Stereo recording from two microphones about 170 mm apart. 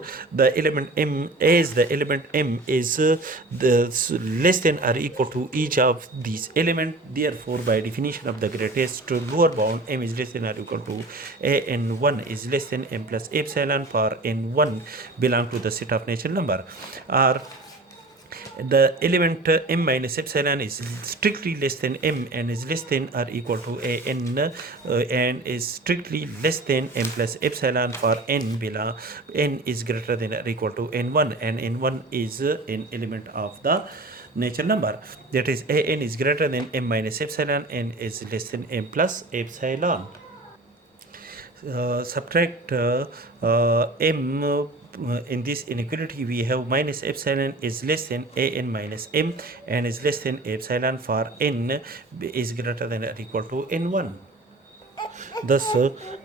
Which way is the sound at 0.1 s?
60° right (ahead or behind).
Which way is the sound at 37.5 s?
60° right (ahead or behind).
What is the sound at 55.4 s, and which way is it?
Speech, 50° right (ahead or behind).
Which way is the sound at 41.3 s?
60° right (ahead or behind).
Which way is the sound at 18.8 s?
60° right (ahead or behind).